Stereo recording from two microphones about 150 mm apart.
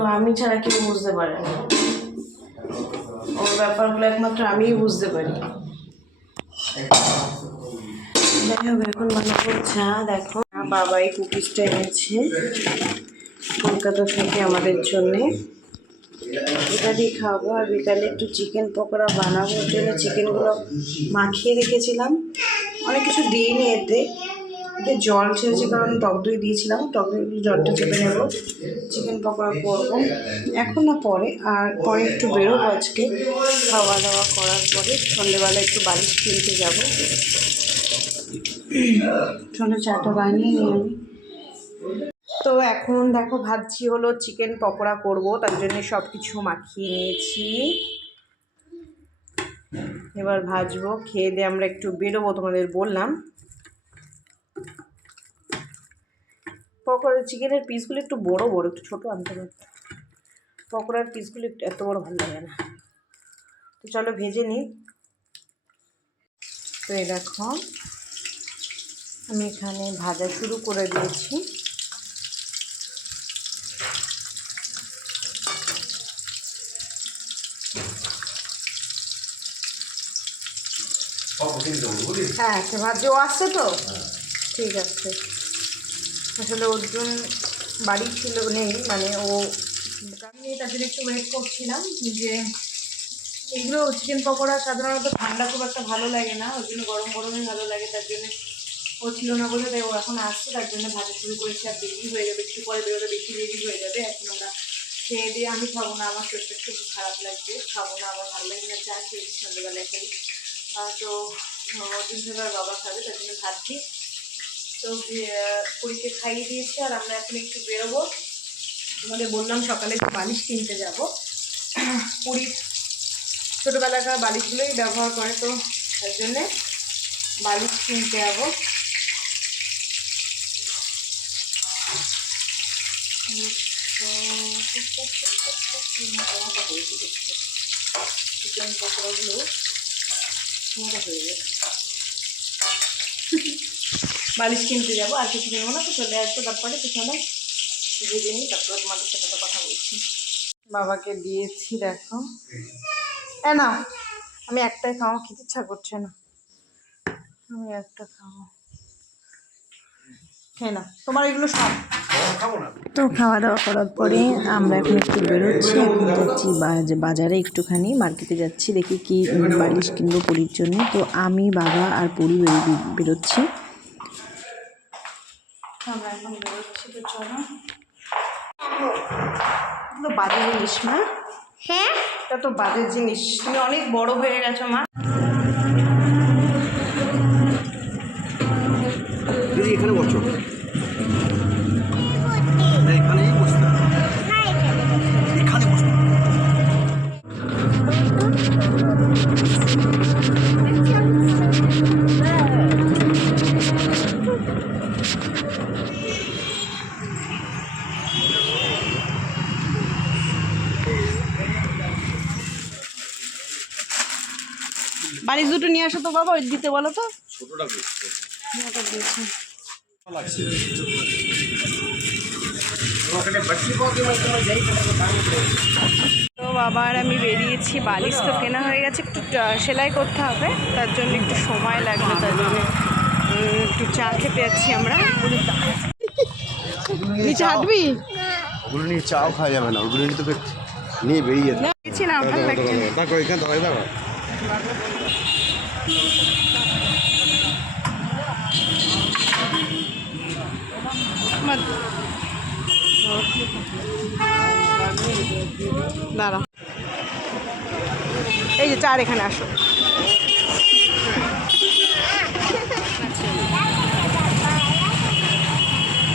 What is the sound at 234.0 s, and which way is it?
Speech, centre (ahead or behind).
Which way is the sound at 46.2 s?
20° left (ahead or behind).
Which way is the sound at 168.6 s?
30° left (ahead or behind).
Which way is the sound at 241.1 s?
10° right (ahead or behind).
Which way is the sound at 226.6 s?
Centre (ahead or behind).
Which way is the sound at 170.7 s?
10° left (ahead or behind).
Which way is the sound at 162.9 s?
15° left (ahead or behind).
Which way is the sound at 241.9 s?
5° left (ahead or behind).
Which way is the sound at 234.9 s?
15° right (ahead or behind).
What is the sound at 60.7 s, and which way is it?
Speech, 5° left (ahead or behind).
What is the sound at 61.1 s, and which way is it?
Speech, 15° left (ahead or behind).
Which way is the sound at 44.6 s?
10° left (ahead or behind).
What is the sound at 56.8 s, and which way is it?
Speech, 15° left (ahead or behind).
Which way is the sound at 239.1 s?
35° left (ahead or behind).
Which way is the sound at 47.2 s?
Centre (ahead or behind).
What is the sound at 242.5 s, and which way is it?
Speech, 90° left.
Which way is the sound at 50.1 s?
5° left (ahead or behind).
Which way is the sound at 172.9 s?
30° left (ahead or behind).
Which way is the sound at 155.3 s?
35° left (ahead or behind).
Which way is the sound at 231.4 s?
Centre (ahead or behind).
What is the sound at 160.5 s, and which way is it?
Speech, 30° left (ahead or behind).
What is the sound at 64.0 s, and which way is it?
Speech, 25° left (ahead or behind).